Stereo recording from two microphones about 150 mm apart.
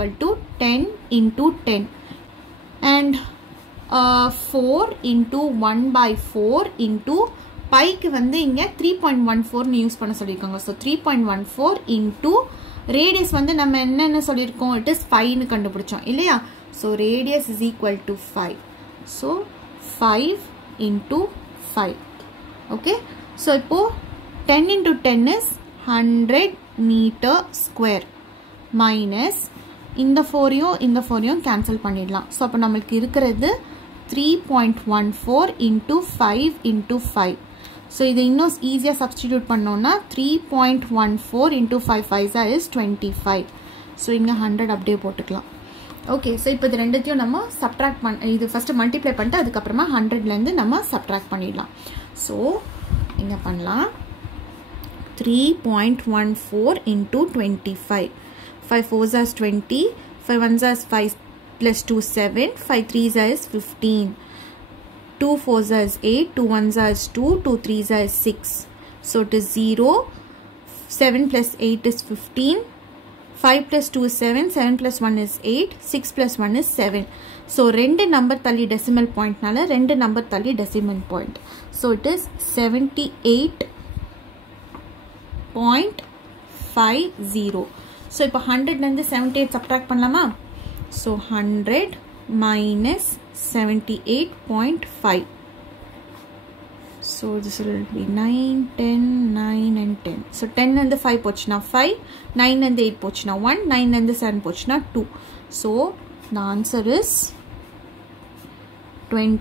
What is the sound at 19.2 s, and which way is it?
A woman's voice, 40° right (ahead or behind).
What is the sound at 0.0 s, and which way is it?
A woman's voice, 40° right (ahead or behind).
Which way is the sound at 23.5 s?
35° right (ahead or behind).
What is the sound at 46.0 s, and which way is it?
A woman's voice, 30° right (ahead or behind).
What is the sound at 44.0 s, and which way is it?
A woman's voice, 45° right (ahead or behind).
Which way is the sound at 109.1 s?
25° right (ahead or behind).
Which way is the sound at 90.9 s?
50° right (ahead or behind).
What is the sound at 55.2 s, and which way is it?
A woman's voice, 50° right (ahead or behind).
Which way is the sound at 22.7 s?
25° right (ahead or behind).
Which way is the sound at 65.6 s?
50° right (ahead or behind).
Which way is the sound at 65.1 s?
55° right (ahead or behind).